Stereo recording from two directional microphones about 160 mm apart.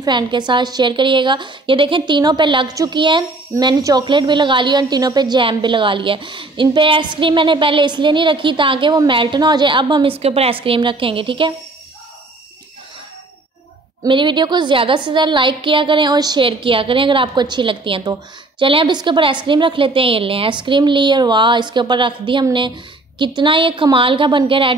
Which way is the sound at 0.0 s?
30° right (ahead or behind).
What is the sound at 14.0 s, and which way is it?
A woman's voice, 30° right (ahead or behind).